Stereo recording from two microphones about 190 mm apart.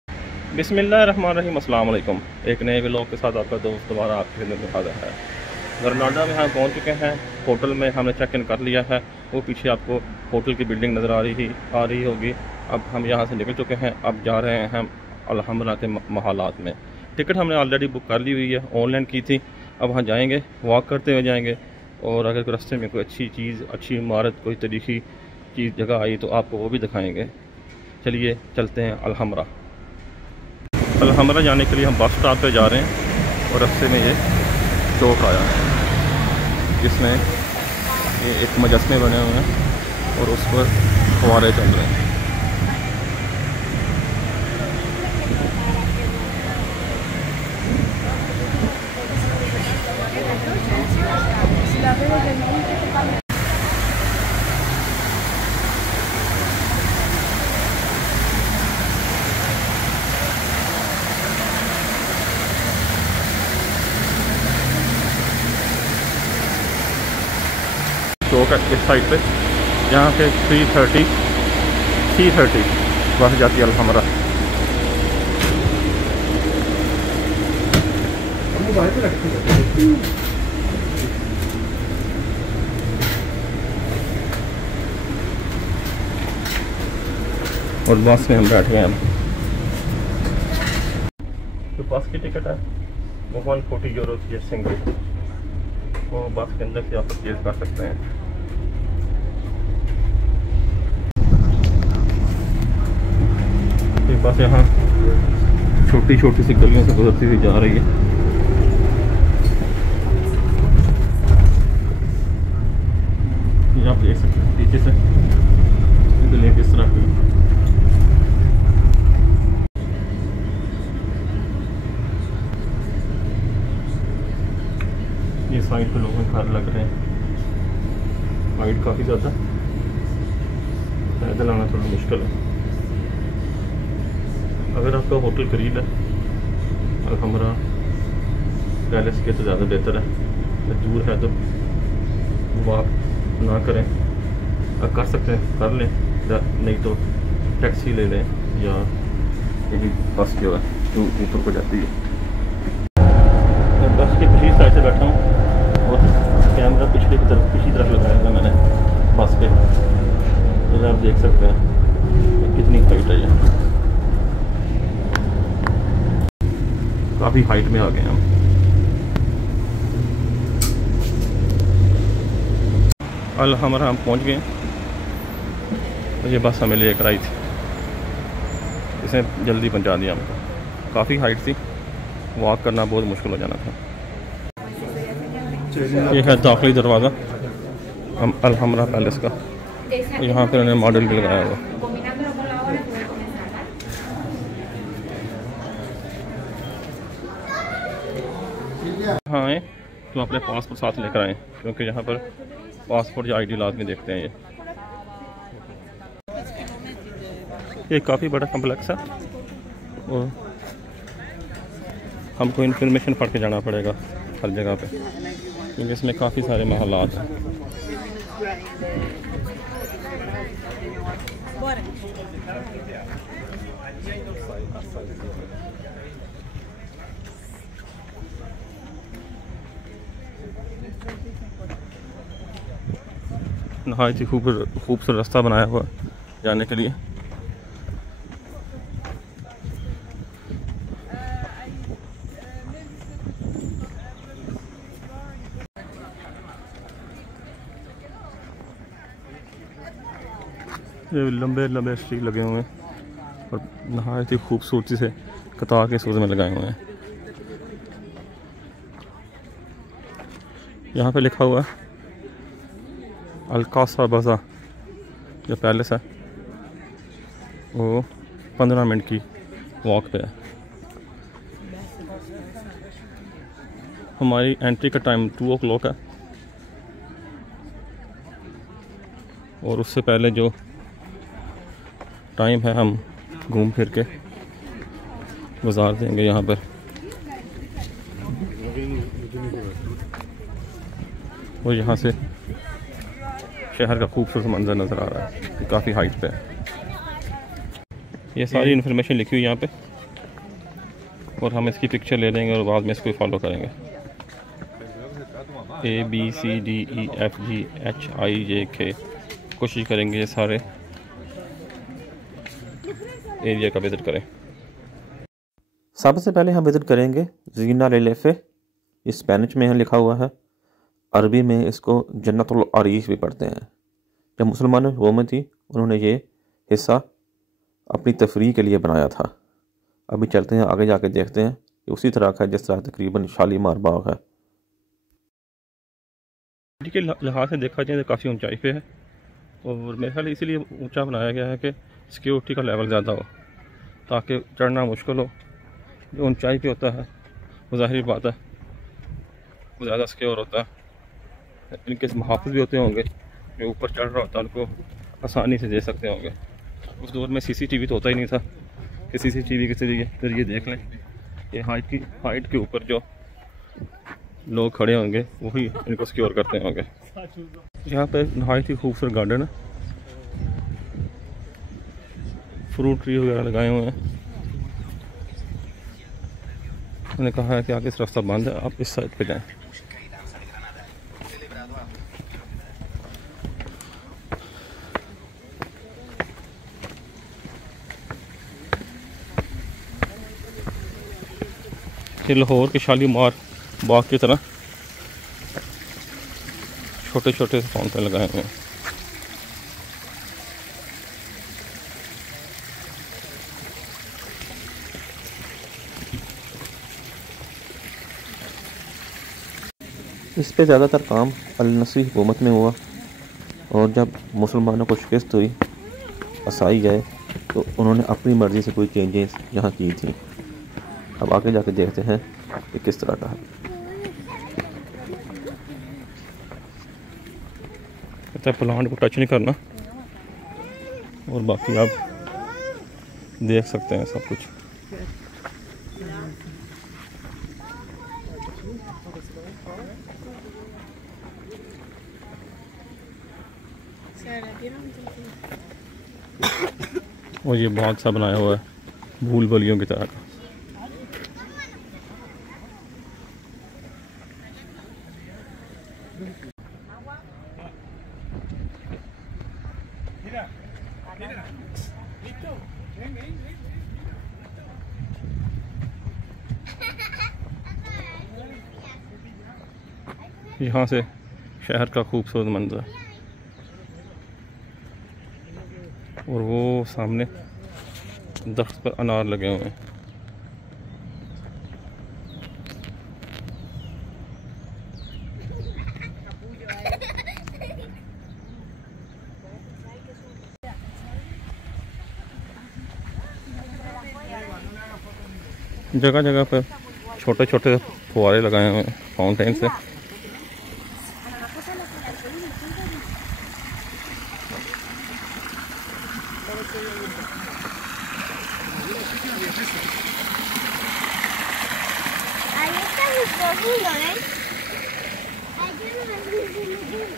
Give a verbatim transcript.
बिस्मिल्लाहिर्रहमानिर्रहीम, अस्सलाम वालेकुम। एक नए व्लॉग के साथ आपका दोस्त दोबारा आपकी खिदमत में हाज़िर है। ग्रनाडा में हम पहुंच चुके हैं। होटल में हमने चेक इन कर लिया है। वो पीछे आपको होटल की बिल्डिंग नज़र आ रही आ रही होगी। अब हम यहां से निकल चुके हैं। अब जा रहे हैं हम अल्हम्रा के महलात में। टिकट हमने ऑलरेडी बुक कर ली हुई है, ऑनलाइन की थी। अब वहाँ जाएँगे, वॉक करते हुए जाएँगे, और अगर रास्ते में कोई अच्छी चीज़, अच्छी इमारत, कोई तरीक़ी चीज़ जगह आई तो आपको वो भी दिखाएँगे। चलिए चलते हैं अल्हम्रा। अल्हम्रा जाने के लिए हम बस स्टॉप पे जा रहे हैं, और रास्ते में ये चौक आया है जिसमें ये एक मुजस्मे बने हुए हैं और उस पर फव्वारे चल रहे हैं। चौक इस साइड पे, यहाँ पे थ्री थर्टी थ्री थर्टी बस जाती है अल्हम्रा। और बस में हम बैठे हैं। जो बस की टिकट है वो वन फोर्टी यूरो की है सिंगल। वो बस के अंदर से आप परचेज कर सकते हैं। बस यहाँ छोटी छोटी सी गलियों से गुजरती हुई जा रही है। आप देख सकते हैं पीछे से गलियाँ किस तरह की। ये साइड पे लोगों के घर लग रहे हैं। हाइट काफ़ी ज़्यादा, पैदल आना थोड़ा मुश्किल है। अगर आपका होटल करीब है अल्हम्रा पैलेस के तो ज़्यादा बेहतर है। अगर दूर है तो वॉक ना करें, अगर कर सकते हैं कर लें, नहीं तो टैक्सी ले लें या यही बस जो है जो ऊपर को जाती है। मैं बस की पिछली साइड से बैठा हूँ और कैमरा पिछले की तरफ पिछली तरफ लगाया था मैंने बस पे। तो आप देख सकते हैं कितनी हाइट है। ये काफ़ी हाइट में आ गए हम। अल्हम्रा हम पहुंच गए। ये बस हमें लेकर आई थी, इसे जल्दी पहुंचा दिया हमको। काफ़ी हाइट थी, वॉक करना बहुत मुश्किल हो जाना था। ये है दाखिली दरवाज़ा हम अल्हम्रा पैलेस का। यहाँ पर उन्होंने मॉडल भी लगाया हुआ। हाँ आए तो अपने पासपोर्ट साथ लेकर आएँ, क्योंकि यहाँ पर पासपोर्ट या आईडी लाजमी देखते हैं। ये ये काफ़ी बड़ा कम्प्लेक्स है और हमको इन्फॉर्मेशन पढ़ के जाना पड़ेगा हर जगह पे, क्योंकि इसमें काफ़ी सारे महलात हैं। नहायत ही खूब खूबसूरत रास्ता बनाया हुआ जाने के लिए। ये लंबे लंबे स्ट्रीट लगे हुए हैं और नहायत ही खूबसूरती से कतार के सूरज में लगाए हुए हैं। यहाँ पे लिखा हुआ है अलकासा बाज़ार, जो पैलेस है वो पंद्रह मिनट की वॉक पे है। हमारी एंट्री का टाइम टू ओ क्लॉक है और उससे पहले जो टाइम है हम घूम फिर के बाज़ार देंगे यहाँ पर। और यहाँ से शहर का खूबसूरत मंजर नज़र आ रहा है, काफ़ी हाइट पे है। ये सारी इन्फॉर्मेशन लिखी हुई यहाँ पे और हम इसकी पिक्चर ले लेंगे और बाद में इसको फॉलो करेंगे। A B C D E F G H I जे के कोशिश करेंगे ये सारे एरिया का विज़िट करें। सबसे पहले हम विज़िट करेंगे ज़ीना लेलेफे। स्पेनिश में लिखा हुआ है, अरबी में इसको जन्नतुल अरीश भी पढ़ते हैं। जब मुसलमान हुकूमत थी उन्होंने ये हिस्सा अपनी तफरीह के लिए बनाया था। अभी चलते हैं आगे जाके देखते हैं कि उसी तरह का है जिस तरह तकरीबन शालीमार बाग है। के लिहाज से देखा जाए तो काफ़ी ऊंचाई पे है और मेरे ख्याल इसीलिए ऊंचा बनाया गया है कि सिक्योरिटी का लेवल ज़्यादा हो ताकि चढ़ना मुश्किल हो। जो ऊंचाई पे होता है वो ज़ाहिर बात है वो ज़्यादा सिक्योर होता है। इनके मुहाफ़िज़ भी होते होंगे जो ऊपर चढ़ रहा होता है उनको आसानी से दे सकते होंगे। उस दौर में सीसीटीवी तो होता ही नहीं था कि सीसीटीवी के जरिए देख लें कि हाइट की हाइट के ऊपर जो लोग खड़े होंगे वही इनको सिक्योर करते होंगे। यहाँ पे नहायत ही खूबसूरत गार्डन है, फ्रूट ट्री वगैरह लगाए हुए हैं। मैंने कहा है कि आगे इस रास्ता बंद है, आप इस साइड पे जाएं। ये लाहौर के शालीमार बाग की तरह छोटे छोटे से फाउंटेन लगाए हुए हैं। इस पे ज़्यादातर काम अल नसी हुकूमत में हुआ और जब मुसलमानों को शिकस्त हुई, असाई आए, तो उन्होंने अपनी मर्ज़ी से कोई चेंजेस यहाँ की थी। अब आगे जाके देखते हैं कि किस तरह का है। कहता है प्लांट को टच नहीं करना और बाकी आप देख सकते हैं सब कुछ। और ये बहुत सा बनाया हुआ है भूल भुलैयों की तरह का। यहाँ से शहर का खूबसूरत मंजर और वो सामने दरख्त पर अनार लगे हुए हैं। जगह जगह पर छोटे छोटे फुहारे लगाए हुए हैं फाउंटेन से। Ahí está mi cocina, ¿eh?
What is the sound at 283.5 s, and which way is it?
A man's voice, 10° left (ahead or behind).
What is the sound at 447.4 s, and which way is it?
Speech, 20° left (ahead or behind).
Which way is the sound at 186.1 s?
25° left (ahead or behind).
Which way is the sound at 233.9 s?
5° left (ahead or behind).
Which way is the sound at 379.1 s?
15° left (ahead or behind).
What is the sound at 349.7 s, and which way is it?
Speech, 5° left (ahead or behind).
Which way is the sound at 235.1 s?
10° left (ahead or behind).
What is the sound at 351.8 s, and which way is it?
Speech, 20° left (ahead or behind).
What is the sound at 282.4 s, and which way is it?
Speech, 25° left (ahead or behind).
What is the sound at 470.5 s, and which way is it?
Speech, 5° left (ahead or behind).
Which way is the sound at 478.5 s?
5° left (ahead or behind).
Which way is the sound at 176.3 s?
5° left (ahead or behind).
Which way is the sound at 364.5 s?
5° left (ahead or behind).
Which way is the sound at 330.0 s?
15° right (ahead or behind).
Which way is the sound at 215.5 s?
30° left (ahead or behind).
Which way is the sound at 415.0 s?
15° right (ahead or behind).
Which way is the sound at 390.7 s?
10° left (ahead or behind).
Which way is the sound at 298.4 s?
Centre (ahead or behind).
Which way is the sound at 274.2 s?
25° left (ahead or behind).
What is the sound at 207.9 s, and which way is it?
Speech, 5° left (ahead or behind).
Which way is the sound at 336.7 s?
Centre (ahead or behind).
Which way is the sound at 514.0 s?
50° right (ahead or behind).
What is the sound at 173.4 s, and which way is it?
Speech, 10° left (ahead or behind).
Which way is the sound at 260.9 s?
20° left (ahead or behind).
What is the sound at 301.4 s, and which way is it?
Speech, 5° right (ahead or behind).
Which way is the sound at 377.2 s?
10° left (ahead or behind).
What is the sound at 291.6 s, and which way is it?
Speech, 25° left (ahead or behind).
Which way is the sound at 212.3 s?
10° left (ahead or behind).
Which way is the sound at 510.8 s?
10° right (ahead or behind).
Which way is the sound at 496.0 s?
20° left (ahead or behind).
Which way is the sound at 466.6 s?
55° right (ahead or behind).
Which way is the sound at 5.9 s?
5° left (ahead or behind).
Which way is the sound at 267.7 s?
15° left (ahead or behind).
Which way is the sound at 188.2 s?
15° left (ahead or behind).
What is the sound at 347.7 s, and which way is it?
Speech, 5° left (ahead or behind).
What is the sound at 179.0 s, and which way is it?
Speech, 10° left (ahead or behind).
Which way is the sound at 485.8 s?
60° right (ahead or behind).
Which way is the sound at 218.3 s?
Centre (ahead or behind).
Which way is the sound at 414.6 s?
5° right (ahead or behind).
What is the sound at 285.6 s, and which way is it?
Speech, 25° left (ahead or behind).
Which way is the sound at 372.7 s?
Centre (ahead or behind).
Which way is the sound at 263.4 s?
20° left (ahead or behind).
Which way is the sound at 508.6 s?
25° right (ahead or behind).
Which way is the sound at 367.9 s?
10° left (ahead or behind).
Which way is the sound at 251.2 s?
5° left (ahead or behind).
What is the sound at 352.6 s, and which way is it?
Speech, 15° left (ahead or behind).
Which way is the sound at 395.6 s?
15° right (ahead or behind).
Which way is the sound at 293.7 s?
10° left (ahead or behind).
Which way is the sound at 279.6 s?
30° left (ahead or behind).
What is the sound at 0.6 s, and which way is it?
Speech, centre (ahead or behind).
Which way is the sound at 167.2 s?
15° left (ahead or behind).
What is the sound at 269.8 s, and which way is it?
Speech, 35° left (ahead or behind).